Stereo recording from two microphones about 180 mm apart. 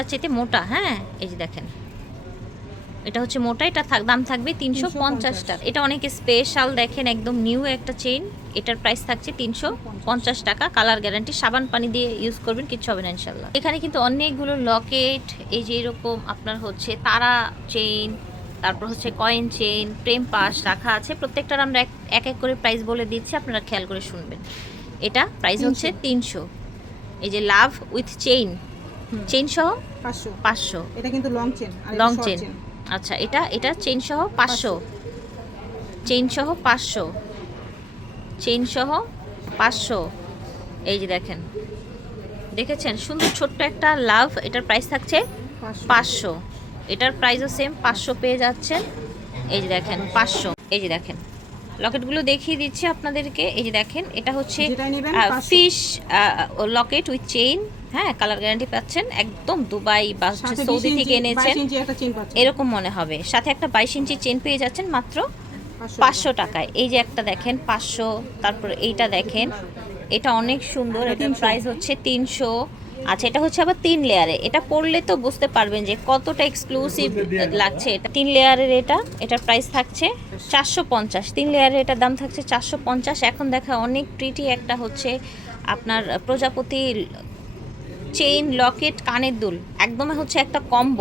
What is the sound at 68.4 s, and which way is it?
A woman's voice, centre (ahead or behind).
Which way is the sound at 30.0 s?
15° left (ahead or behind).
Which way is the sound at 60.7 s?
20° left (ahead or behind).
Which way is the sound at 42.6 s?
Centre (ahead or behind).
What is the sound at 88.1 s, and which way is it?
A woman's voice, centre (ahead or behind).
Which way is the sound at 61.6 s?
20° left (ahead or behind).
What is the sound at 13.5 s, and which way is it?
A woman's voice, centre (ahead or behind).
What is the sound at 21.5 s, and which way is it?
A woman's voice, centre (ahead or behind).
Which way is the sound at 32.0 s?
5° right (ahead or behind).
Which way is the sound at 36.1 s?
Centre (ahead or behind).